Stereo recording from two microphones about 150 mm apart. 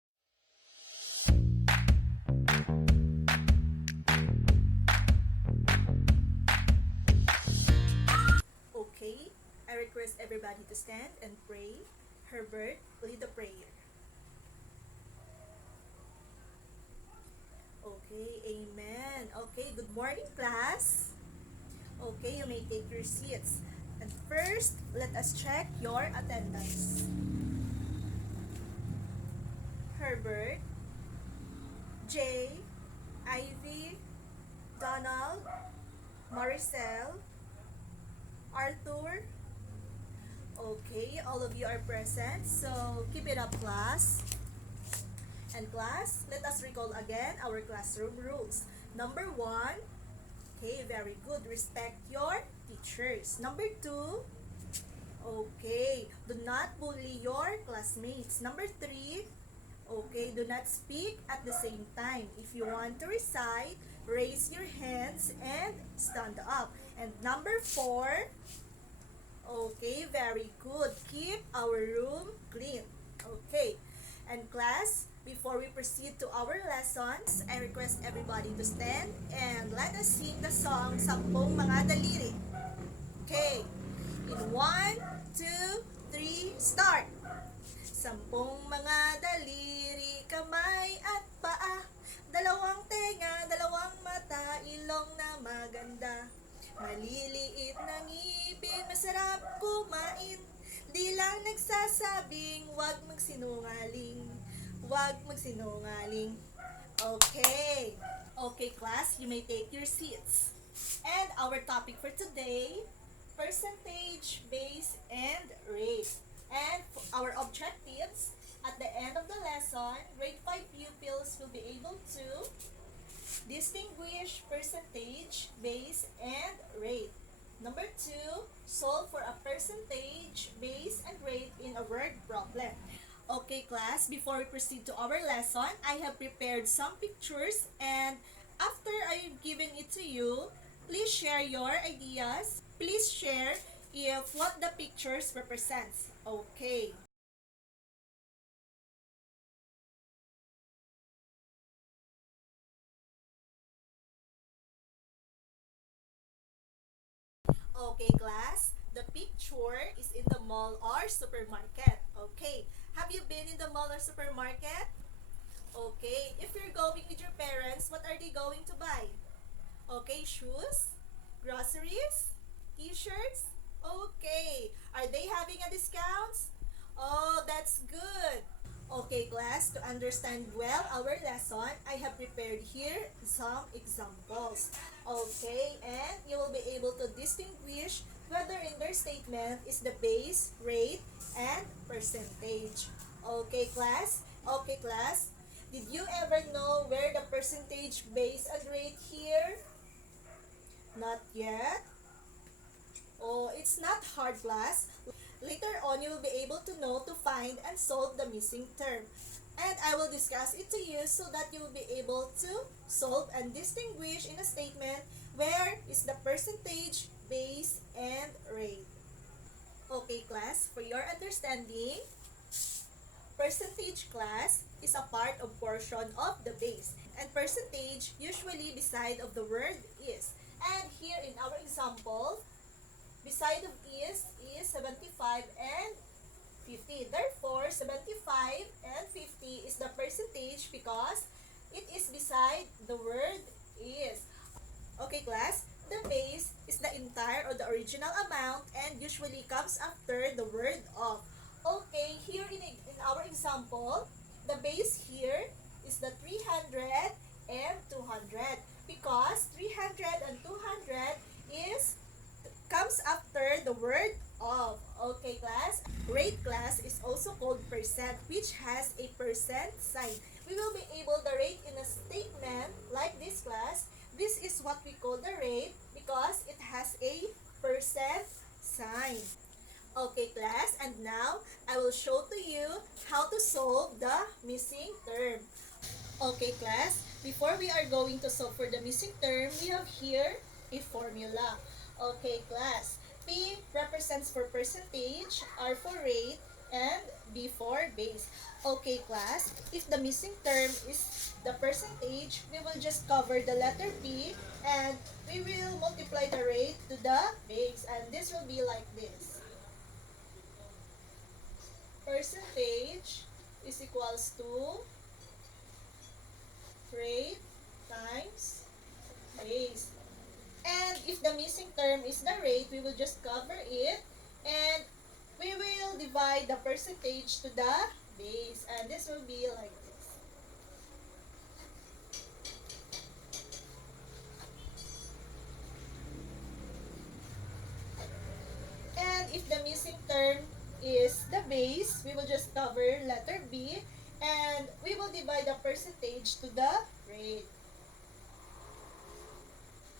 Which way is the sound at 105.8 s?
20° right (ahead or behind).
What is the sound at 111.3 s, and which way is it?
A woman's voice, 35° right (ahead or behind).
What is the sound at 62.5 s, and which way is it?
A woman's voice, 20° right (ahead or behind).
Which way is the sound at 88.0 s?
20° right (ahead or behind).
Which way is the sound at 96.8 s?
20° right (ahead or behind).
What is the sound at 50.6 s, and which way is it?
A woman's voice, 20° right (ahead or behind).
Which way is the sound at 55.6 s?
15° right (ahead or behind).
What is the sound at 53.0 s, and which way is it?
A woman's voice, 20° right (ahead or behind).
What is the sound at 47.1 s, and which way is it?
A woman's voice, 15° right (ahead or behind).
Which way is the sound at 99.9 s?
20° right (ahead or behind).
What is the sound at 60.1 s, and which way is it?
A woman's voice, 20° right (ahead or behind).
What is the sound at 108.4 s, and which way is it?
A woman's voice, 35° right (ahead or behind).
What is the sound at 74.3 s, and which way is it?
A woman's voice, 15° right (ahead or behind).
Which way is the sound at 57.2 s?
15° right (ahead or behind).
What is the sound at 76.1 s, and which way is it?
A woman's voice, 15° right (ahead or behind).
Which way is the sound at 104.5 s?
20° right (ahead or behind).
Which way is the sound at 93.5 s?
20° right (ahead or behind).